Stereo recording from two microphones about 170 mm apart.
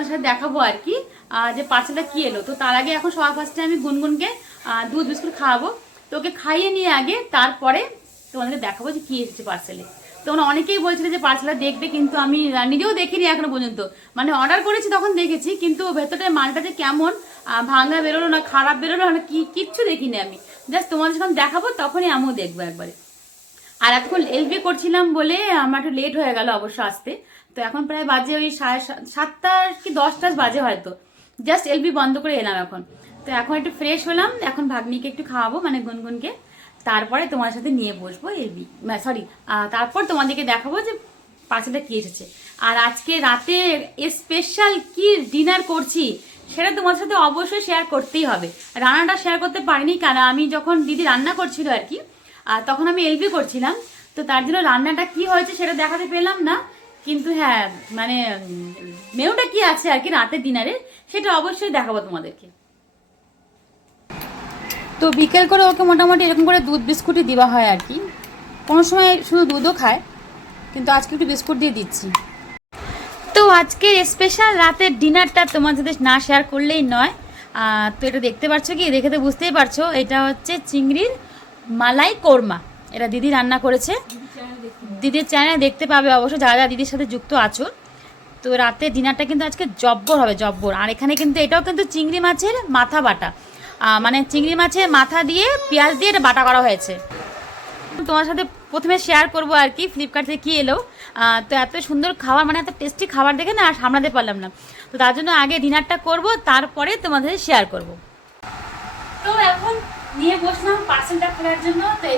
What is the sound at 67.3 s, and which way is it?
Speech, 20° left (ahead or behind).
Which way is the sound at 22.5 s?
5° right (ahead or behind).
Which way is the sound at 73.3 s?
Centre (ahead or behind).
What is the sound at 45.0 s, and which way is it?
A woman's voice, 5° right (ahead or behind).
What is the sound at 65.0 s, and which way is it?
Speech, 20° left (ahead or behind).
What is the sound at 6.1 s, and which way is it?
A woman's voice, 10° right (ahead or behind).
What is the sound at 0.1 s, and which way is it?
A woman's voice, 5° right (ahead or behind).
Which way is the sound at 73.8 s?
5° left (ahead or behind).